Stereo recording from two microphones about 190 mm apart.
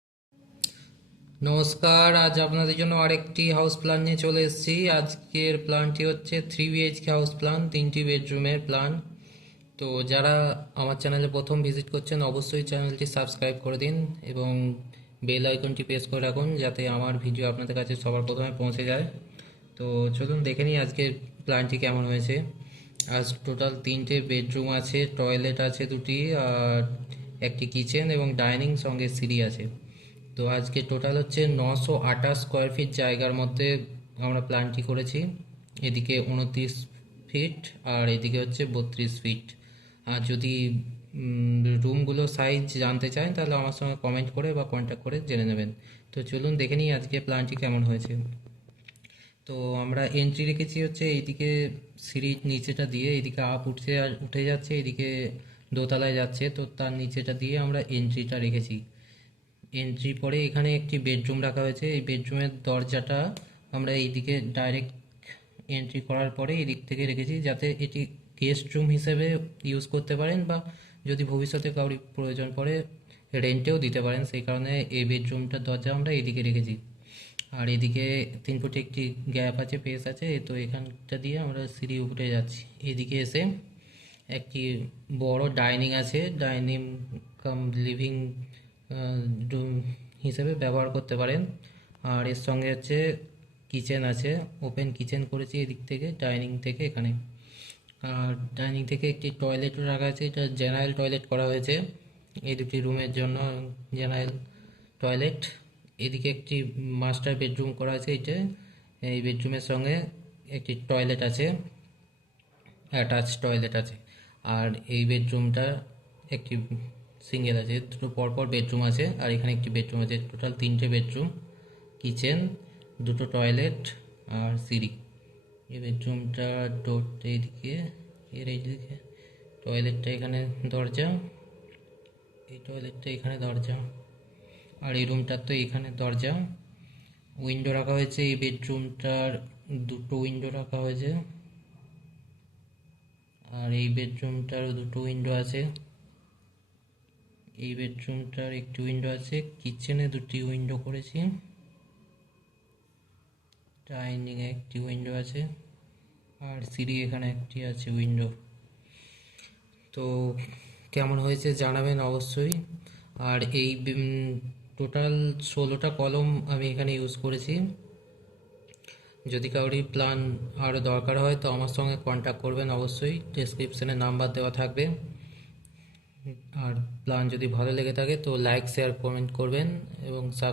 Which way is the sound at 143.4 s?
50° right (ahead or behind).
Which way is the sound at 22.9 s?
60° right (ahead or behind).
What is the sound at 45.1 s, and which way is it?
Speech, 60° right (ahead or behind).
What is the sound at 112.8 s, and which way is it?
Speech, 60° right (ahead or behind).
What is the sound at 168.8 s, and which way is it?
A man's voice, 60° right (ahead or behind).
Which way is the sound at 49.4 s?
65° right (ahead or behind).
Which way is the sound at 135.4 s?
60° right (ahead or behind).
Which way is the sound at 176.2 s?
55° right (ahead or behind).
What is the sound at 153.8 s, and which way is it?
Speech, 55° right (ahead or behind).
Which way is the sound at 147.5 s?
60° right (ahead or behind).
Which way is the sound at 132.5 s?
55° right (ahead or behind).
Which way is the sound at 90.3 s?
60° right (ahead or behind).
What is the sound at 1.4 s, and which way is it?
A man's voice, 60° right (ahead or behind).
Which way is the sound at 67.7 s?
60° right (ahead or behind).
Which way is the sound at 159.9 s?
60° right (ahead or behind).